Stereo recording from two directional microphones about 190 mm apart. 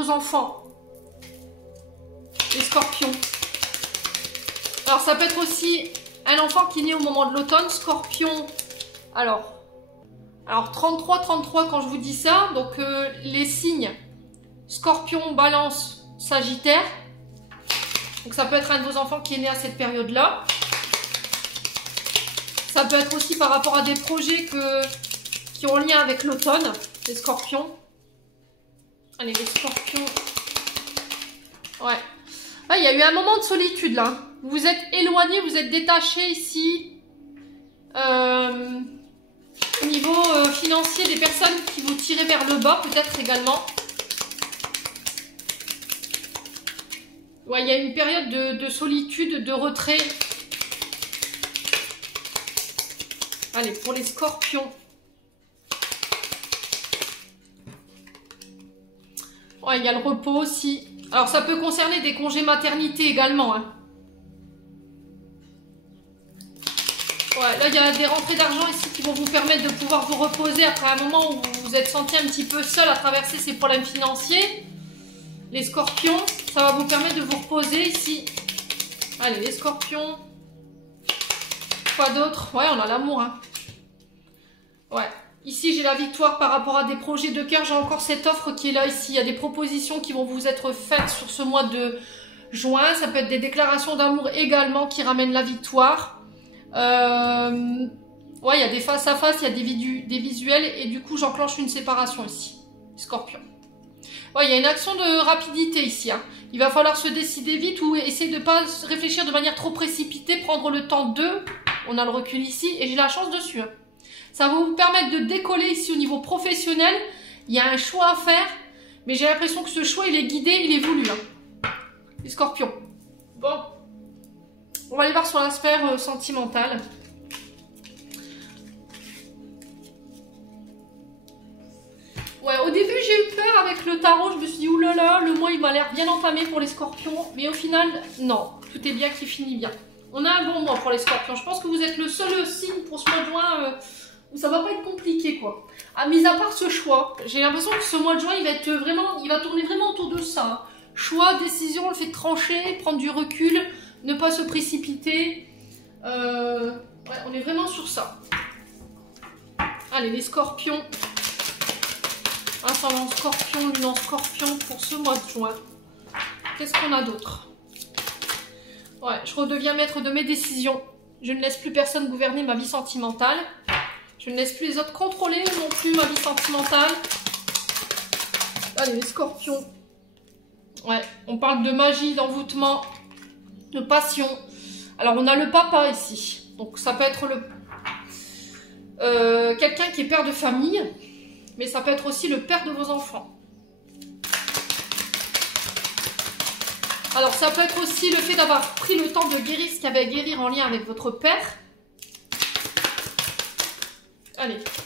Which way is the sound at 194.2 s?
25° right (ahead or behind).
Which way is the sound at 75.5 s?
30° right (ahead or behind).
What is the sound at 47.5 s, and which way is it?
Speech, 30° right (ahead or behind).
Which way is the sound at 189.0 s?
30° right (ahead or behind).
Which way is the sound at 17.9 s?
30° right (ahead or behind).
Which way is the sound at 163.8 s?
30° right (ahead or behind).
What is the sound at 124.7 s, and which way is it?
Speech, 15° right (ahead or behind).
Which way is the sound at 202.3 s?
25° right (ahead or behind).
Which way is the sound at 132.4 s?
55° right (ahead or behind).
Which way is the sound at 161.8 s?
25° right (ahead or behind).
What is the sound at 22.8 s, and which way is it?
A woman's voice, 25° right (ahead or behind).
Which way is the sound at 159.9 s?
30° right (ahead or behind).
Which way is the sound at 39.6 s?
30° right (ahead or behind).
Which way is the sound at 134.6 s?
40° right (ahead or behind).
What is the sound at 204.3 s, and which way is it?
Speech, 30° right (ahead or behind).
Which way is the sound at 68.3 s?
30° right (ahead or behind).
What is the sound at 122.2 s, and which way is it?
A woman's voice, 30° right (ahead or behind).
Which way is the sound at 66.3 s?
25° right (ahead or behind).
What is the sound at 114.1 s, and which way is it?
A woman's voice, 30° right (ahead or behind).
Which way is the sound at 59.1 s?
30° right (ahead or behind).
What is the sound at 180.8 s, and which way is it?
A woman's voice, 35° right (ahead or behind).